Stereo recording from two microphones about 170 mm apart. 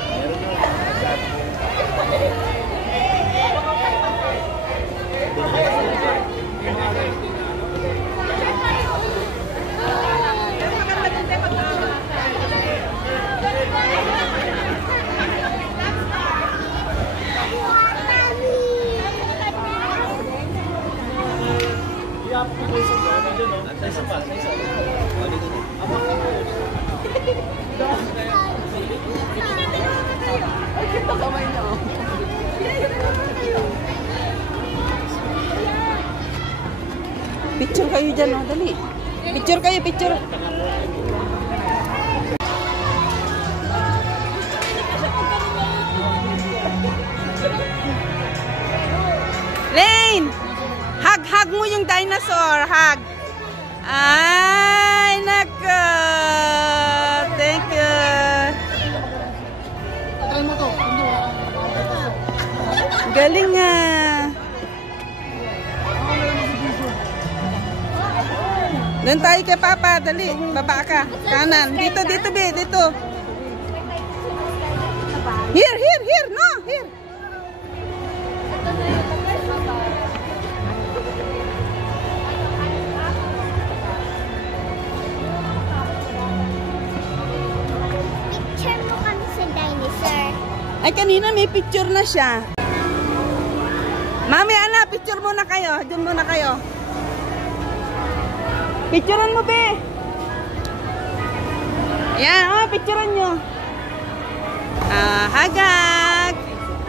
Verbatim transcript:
Picture kayo dyan, oh, dali. Picture kayo, picture. Lane! Hug, hug mo yung dinosaur. Hug. Ay, nako. Thank you. Galing nga. Doon tayo kay Papa, dali. Baba ka. Kanan. Dito, dito, be. Dito. Here, here, here. No, here. Picture mo kami sa dinosaur. Ay, kanina may picture na siya. Mami, ana, picture muna kayo. Doon muna kayo. Picturean mo, be. Ayan, oh, picturean nyo. Ah, hagag.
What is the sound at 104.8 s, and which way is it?
Music, centre (ahead or behind).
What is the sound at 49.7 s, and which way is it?
Music, centre (ahead or behind).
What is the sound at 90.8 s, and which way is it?
A woman's voice, 30° right (ahead or behind).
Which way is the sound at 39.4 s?
5° right (ahead or behind).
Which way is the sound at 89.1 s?
65° right (ahead or behind).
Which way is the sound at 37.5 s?
15° right (ahead or behind).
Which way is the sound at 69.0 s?
15° right (ahead or behind).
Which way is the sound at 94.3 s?
15° right (ahead or behind).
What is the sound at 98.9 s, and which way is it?
Speech, 10° left (ahead or behind).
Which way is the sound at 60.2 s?
25° left (ahead or behind).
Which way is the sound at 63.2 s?
10° right (ahead or behind).